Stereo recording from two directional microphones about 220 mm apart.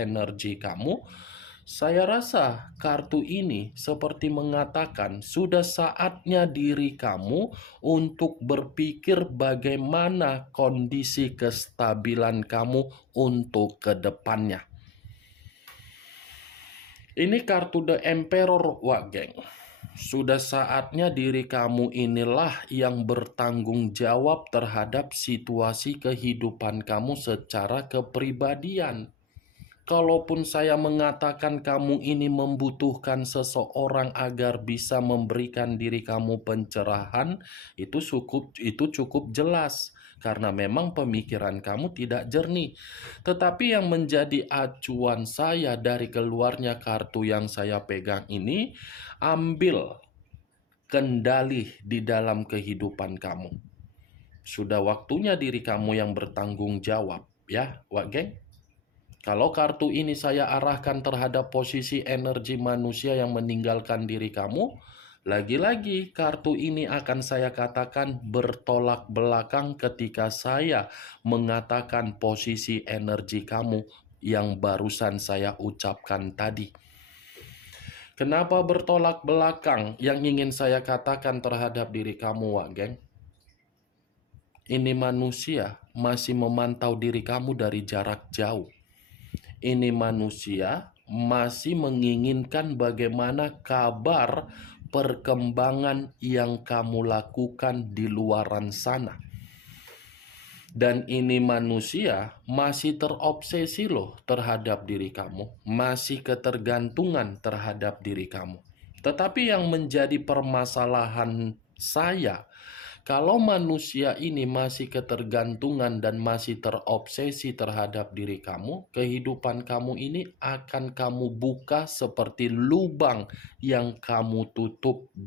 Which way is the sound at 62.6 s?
40° left (ahead or behind).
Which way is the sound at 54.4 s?
40° left (ahead or behind).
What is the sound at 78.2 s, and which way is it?
Speech, 45° left (ahead or behind).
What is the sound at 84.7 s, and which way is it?
Speech, 50° left (ahead or behind).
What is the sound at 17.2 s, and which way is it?
Speech, 40° left (ahead or behind).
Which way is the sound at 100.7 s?
45° left (ahead or behind).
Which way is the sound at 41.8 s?
45° left (ahead or behind).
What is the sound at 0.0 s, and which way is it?
Speech, 40° left (ahead or behind).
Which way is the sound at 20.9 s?
45° left (ahead or behind).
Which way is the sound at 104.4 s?
40° left (ahead or behind).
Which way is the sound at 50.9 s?
40° left (ahead or behind).